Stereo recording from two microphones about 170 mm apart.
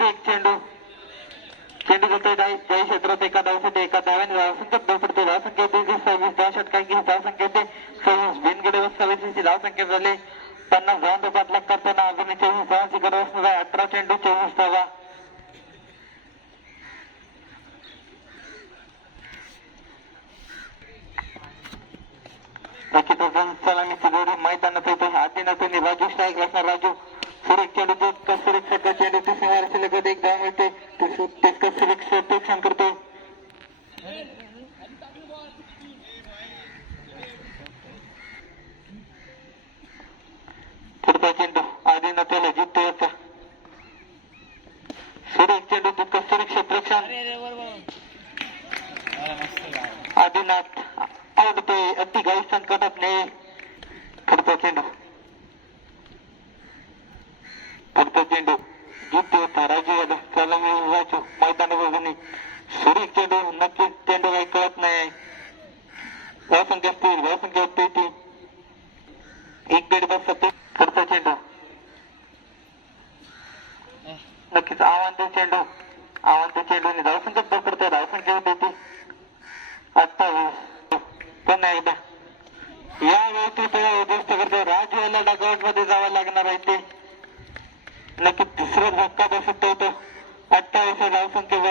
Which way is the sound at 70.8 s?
30° right (ahead or behind).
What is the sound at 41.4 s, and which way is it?
Fowl, 50° right (ahead or behind).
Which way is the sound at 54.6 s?
70° right (ahead or behind).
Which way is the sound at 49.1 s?
60° right (ahead or behind).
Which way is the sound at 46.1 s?
60° right (ahead or behind).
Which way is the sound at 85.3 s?
90° right.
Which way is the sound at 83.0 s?
45° right (ahead or behind).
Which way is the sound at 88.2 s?
50° right (ahead or behind).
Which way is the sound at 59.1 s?
45° right (ahead or behind).